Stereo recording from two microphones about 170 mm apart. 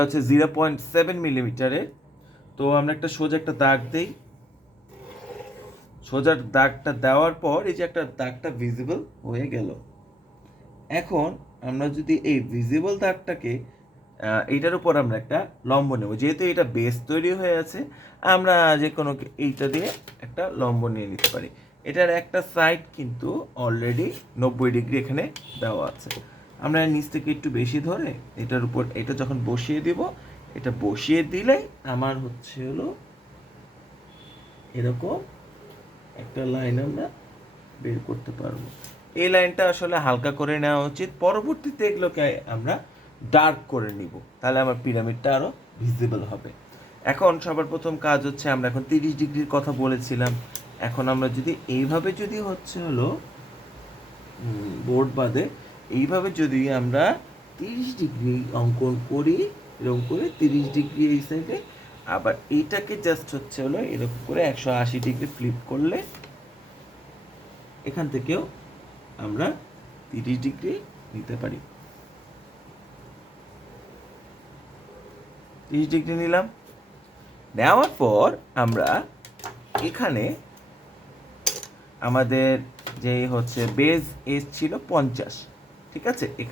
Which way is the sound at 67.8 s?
10° left (ahead or behind).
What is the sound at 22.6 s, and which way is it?
Speech, 10° left (ahead or behind).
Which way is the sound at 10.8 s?
Centre (ahead or behind).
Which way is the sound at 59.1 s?
15° left (ahead or behind).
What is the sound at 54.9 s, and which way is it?
Speech, 25° left (ahead or behind).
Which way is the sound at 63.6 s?
5° left (ahead or behind).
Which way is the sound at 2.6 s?
30° left (ahead or behind).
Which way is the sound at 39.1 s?
10° left (ahead or behind).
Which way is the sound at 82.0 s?
15° left (ahead or behind).